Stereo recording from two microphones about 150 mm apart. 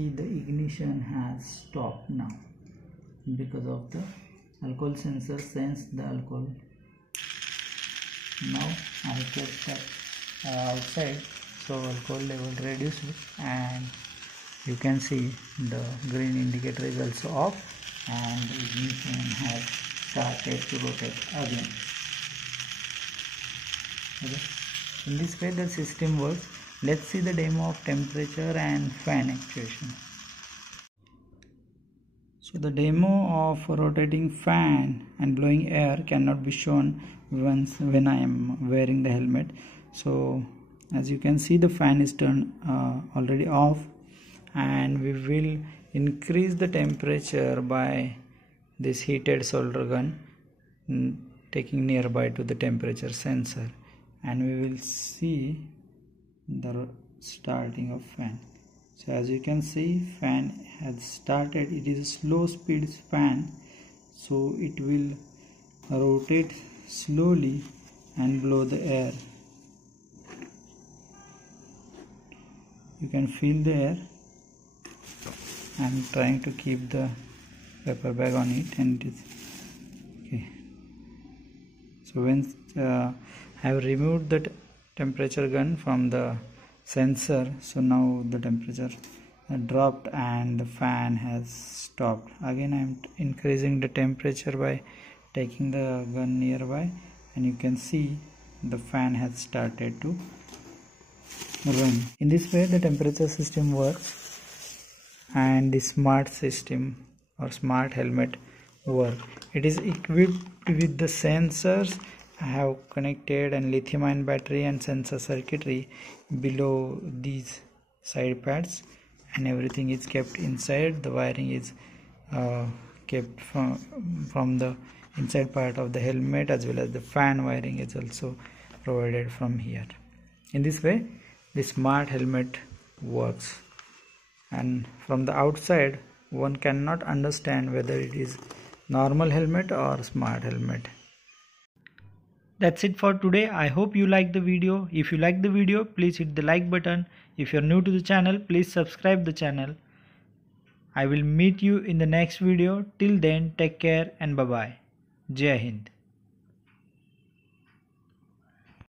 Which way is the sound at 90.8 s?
20° right (ahead or behind).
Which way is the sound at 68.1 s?
30° right (ahead or behind).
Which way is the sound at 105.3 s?
15° left (ahead or behind).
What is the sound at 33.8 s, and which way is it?
Speech, 30° right (ahead or behind).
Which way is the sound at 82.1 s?
25° right (ahead or behind).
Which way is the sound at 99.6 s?
15° right (ahead or behind).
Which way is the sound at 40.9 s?
30° right (ahead or behind).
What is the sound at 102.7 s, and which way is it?
Speech, centre (ahead or behind).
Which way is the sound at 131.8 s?
5° right (ahead or behind).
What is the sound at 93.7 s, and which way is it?
Speech, centre (ahead or behind).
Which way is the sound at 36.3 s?
25° right (ahead or behind).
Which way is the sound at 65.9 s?
35° right (ahead or behind).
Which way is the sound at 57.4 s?
40° right (ahead or behind).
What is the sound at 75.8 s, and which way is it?
Speech, 25° right (ahead or behind).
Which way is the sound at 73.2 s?
20° right (ahead or behind).